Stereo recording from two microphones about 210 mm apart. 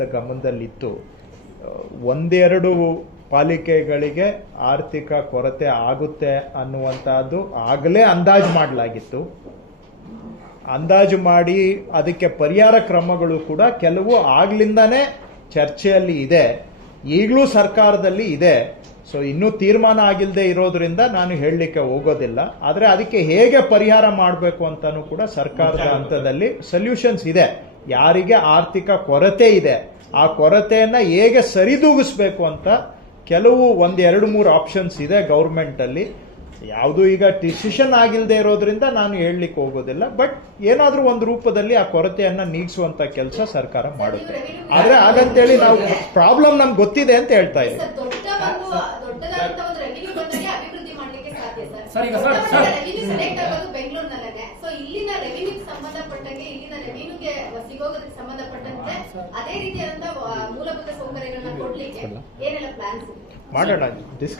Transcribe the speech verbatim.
ಗಮನದಲ್ಲಿತ್ತು. ಒಂದೆರಡು ಪಾಲಿಕೆಗಳಿಗೆ ಆರ್ಥಿಕ ಕೊರತೆ ಆಗುತ್ತೆ ಅನ್ನುವಂಥದ್ದು ಆಗಲೇ ಅಂದಾಜು ಮಾಡಲಾಗಿತ್ತು. ಅಂದಾಜು ಮಾಡಿ ಅದಕ್ಕೆ ಪರಿಹಾರ ಕ್ರಮಗಳು ಕೂಡ ಕೆಲವು ಆಗ್ಲಿಂದಾನೇ ಚರ್ಚೆಯಲ್ಲಿ ಇದೆ, ಈಗಲೂ ಸರ್ಕಾರದಲ್ಲಿ ಇದೆ. ಸೊ ಇನ್ನೂ ತೀರ್ಮಾನ ಆಗಿಲ್ಲದೆ ಇರೋದ್ರಿಂದ ನಾನು ಹೇಳಲಿಕ್ಕೆ ಹೋಗೋದಿಲ್ಲ. ಆದರೆ ಅದಕ್ಕೆ ಹೇಗೆ ಪರಿಹಾರ ಮಾಡಬೇಕು ಅಂತಾನೂ ಕೂಡ ಸರ್ಕಾರದ ಹಂತದಲ್ಲಿ ಸೊಲ್ಯೂಷನ್ಸ್ ಇದೆ. ಯಾರಿಗೆ ಆರ್ಥಿಕ ಕೊರತೆ ಇದೆ ಆ ಕೊರತೆಯನ್ನ ಹೇಗೆ ಸರಿದೂಗಿಸ್ಬೇಕು ಅಂತ ಕೆಲವು ಒಂದು ಎರಡು ಮೂರು ಆಪ್ಷನ್ಸ್ ಇದೆ ಗೌರ್ಮೆಂಟ್ ಅಲ್ಲಿ. ಯಾವುದು ಈಗ ಡಿಸಿಷನ್ ಆಗಿಲ್ಲದೆ ಇರೋದ್ರಿಂದ ನಾನು ಹೇಳಲಿಕ್ಕೆ ಹೋಗೋದಿಲ್ಲ. ಬಟ್ ಏನಾದ್ರೂ ಒಂದು ರೂಪದಲ್ಲಿ ಆ ಕೊರತೆಯನ್ನ ನೀಗಿಸುವಂತ ಕೆಲಸ ಸರ್ಕಾರ ಮಾಡುತ್ತೆ. ಆದ್ರೆ ಹಾಗಂತೇಳಿ ನಾವು ಪ್ರಾಬ್ಲಮ್ ನಮ್ಗೆ ಗೊತ್ತಿದೆ ಅಂತ ಹೇಳ್ತಾ ಇದ್ದೀವಿ. ಮಾಡೋಣ ಡಿಸ್ಕಸ್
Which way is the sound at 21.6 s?
50° left (ahead or behind).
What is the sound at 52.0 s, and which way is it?
Speech, 60° right (ahead or behind).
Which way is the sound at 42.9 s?
45° left (ahead or behind).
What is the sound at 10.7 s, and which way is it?
A man's voice, 45° left (ahead or behind).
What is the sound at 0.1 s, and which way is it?
A man's voice, 50° left (ahead or behind).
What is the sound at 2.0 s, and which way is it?
A man's voice, 50° left (ahead or behind).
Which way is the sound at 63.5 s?
50° left (ahead or behind).